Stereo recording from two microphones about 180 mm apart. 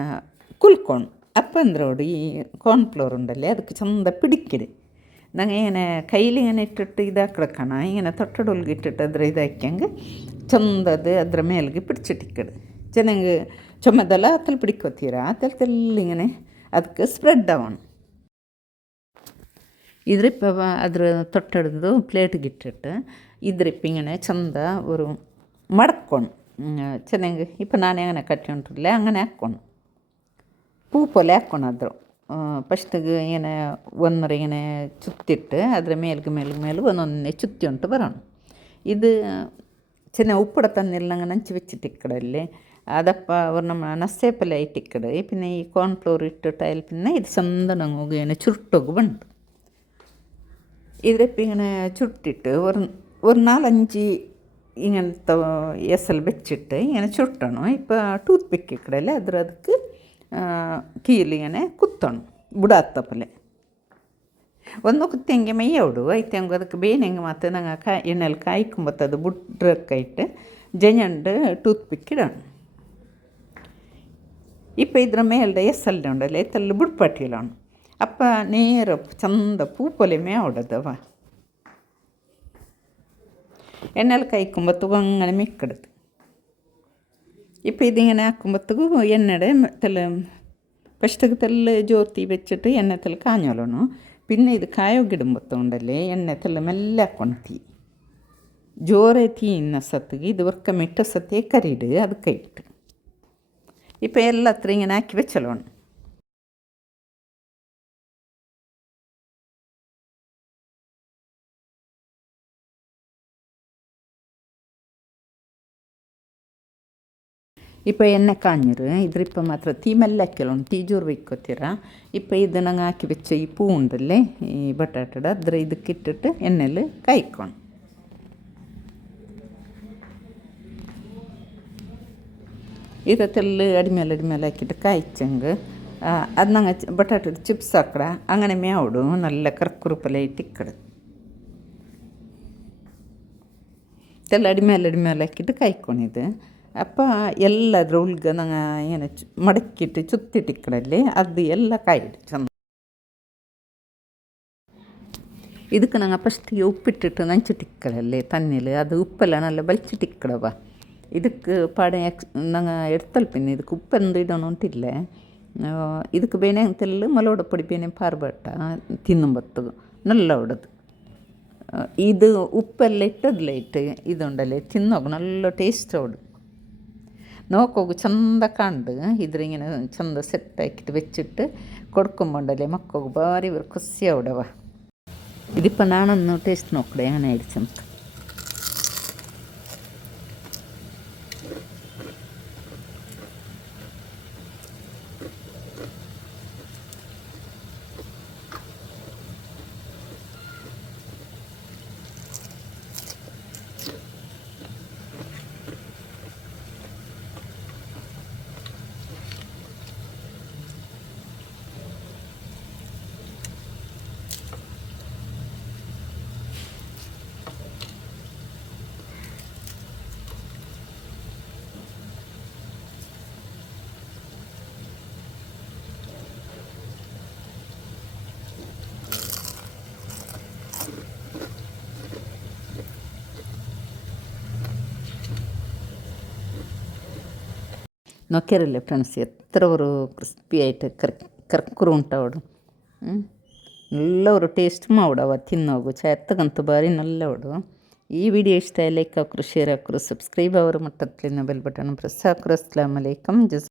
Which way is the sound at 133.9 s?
25° left (ahead or behind).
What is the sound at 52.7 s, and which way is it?
A woman's voice, 20° left (ahead or behind).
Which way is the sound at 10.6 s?
30° left (ahead or behind).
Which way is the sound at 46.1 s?
5° left (ahead or behind).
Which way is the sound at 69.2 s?
15° left (ahead or behind).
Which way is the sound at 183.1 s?
10° left (ahead or behind).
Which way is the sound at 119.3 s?
35° left (ahead or behind).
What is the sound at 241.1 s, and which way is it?
Speech, 30° left (ahead or behind).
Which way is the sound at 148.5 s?
15° left (ahead or behind).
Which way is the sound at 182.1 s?
10° left (ahead or behind).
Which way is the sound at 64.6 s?
5° right (ahead or behind).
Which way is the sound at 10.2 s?
20° left (ahead or behind).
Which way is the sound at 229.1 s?
20° right (ahead or behind).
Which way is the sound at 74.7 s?
15° left (ahead or behind).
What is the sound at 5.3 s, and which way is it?
A woman's voice, 5° left (ahead or behind).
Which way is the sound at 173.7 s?
10° right (ahead or behind).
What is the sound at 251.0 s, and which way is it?
Speech, 10° right (ahead or behind).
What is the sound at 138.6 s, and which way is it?
Speech, 10° left (ahead or behind).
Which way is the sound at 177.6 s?
25° left (ahead or behind).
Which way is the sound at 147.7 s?
20° left (ahead or behind).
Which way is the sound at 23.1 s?
Centre (ahead or behind).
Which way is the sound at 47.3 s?
35° left (ahead or behind).